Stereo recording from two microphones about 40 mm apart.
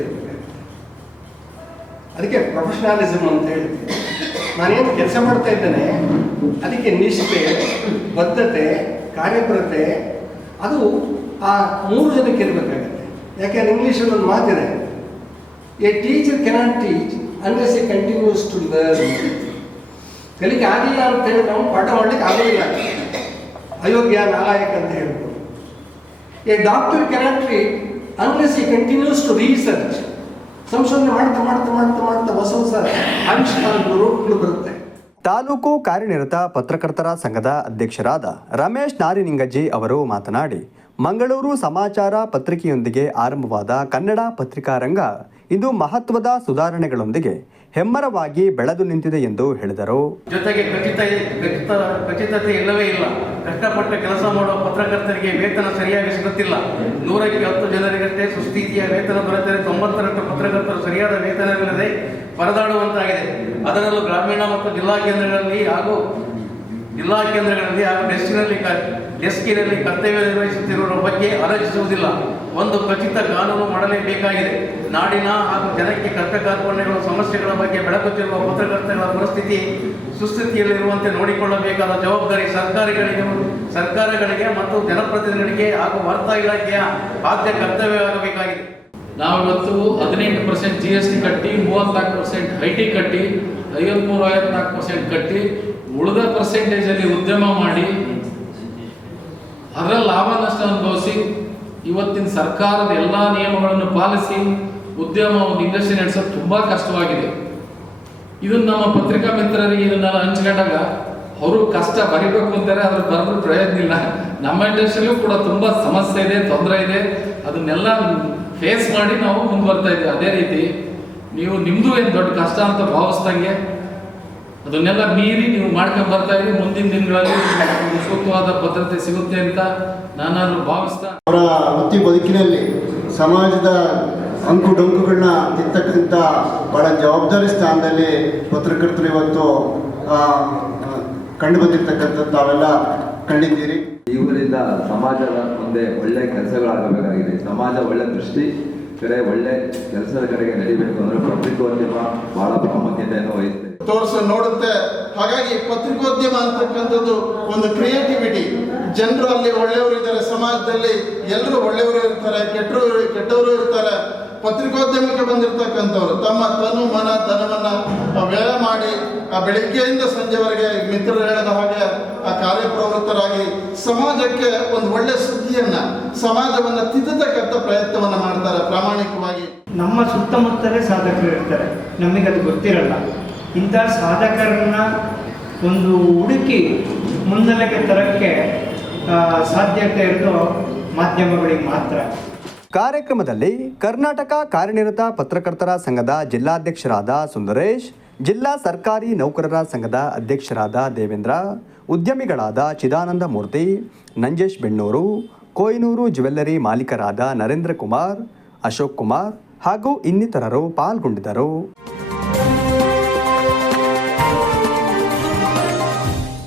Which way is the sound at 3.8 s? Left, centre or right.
Centre.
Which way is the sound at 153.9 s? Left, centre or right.
Centre.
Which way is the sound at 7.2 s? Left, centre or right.
Centre.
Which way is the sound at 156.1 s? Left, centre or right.
Centre.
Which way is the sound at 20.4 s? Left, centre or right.
Centre.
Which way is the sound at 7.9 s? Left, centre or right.
Centre.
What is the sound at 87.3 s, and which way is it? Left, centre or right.
A man's voice, centre.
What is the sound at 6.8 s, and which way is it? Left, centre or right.
A man's voice, centre.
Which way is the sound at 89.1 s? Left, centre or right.
Centre.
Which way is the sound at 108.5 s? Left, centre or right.
Centre.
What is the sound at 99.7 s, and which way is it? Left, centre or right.
A man's voice, centre.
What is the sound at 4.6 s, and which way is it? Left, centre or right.
A man's voice, centre.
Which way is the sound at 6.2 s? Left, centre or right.
Centre.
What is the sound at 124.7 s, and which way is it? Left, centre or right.
Speech, centre.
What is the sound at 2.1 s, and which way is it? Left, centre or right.
A man's voice, centre.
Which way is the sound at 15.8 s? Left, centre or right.
Centre.